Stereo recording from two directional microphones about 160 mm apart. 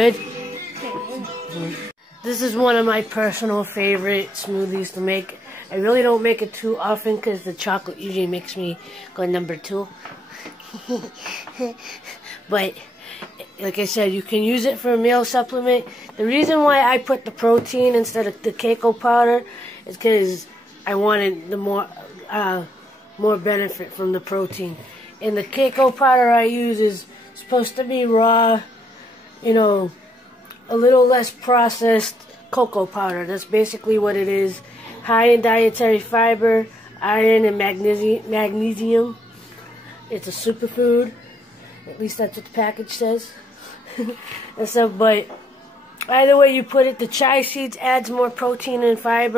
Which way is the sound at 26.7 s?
25° left (ahead or behind).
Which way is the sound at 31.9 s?
5° left (ahead or behind).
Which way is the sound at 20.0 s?
20° left (ahead or behind).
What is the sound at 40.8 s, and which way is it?
A woman's voice, 65° left (ahead or behind).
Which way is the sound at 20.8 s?
10° left (ahead or behind).